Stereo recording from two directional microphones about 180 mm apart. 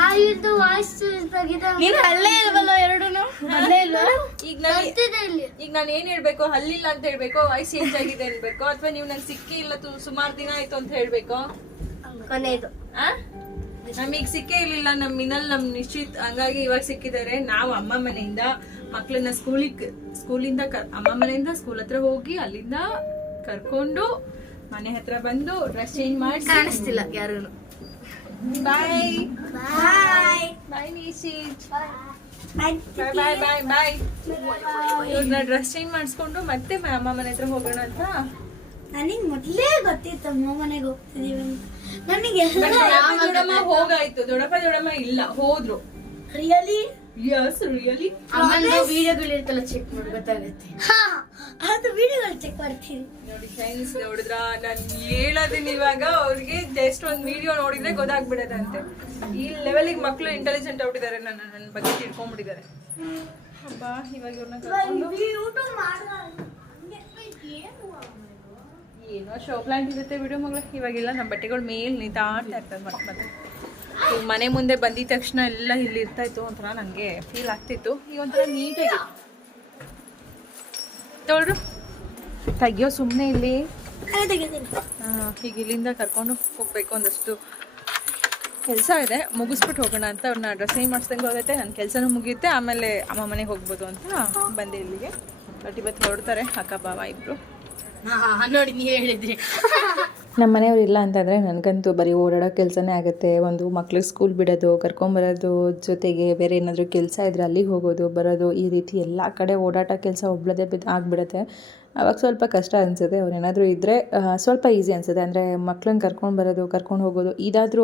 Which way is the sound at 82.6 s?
5° right (ahead or behind).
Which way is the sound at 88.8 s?
Centre (ahead or behind).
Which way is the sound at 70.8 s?
5° right (ahead or behind).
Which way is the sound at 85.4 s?
5° left (ahead or behind).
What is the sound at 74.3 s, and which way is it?
Speech, 5° right (ahead or behind).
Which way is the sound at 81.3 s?
Centre (ahead or behind).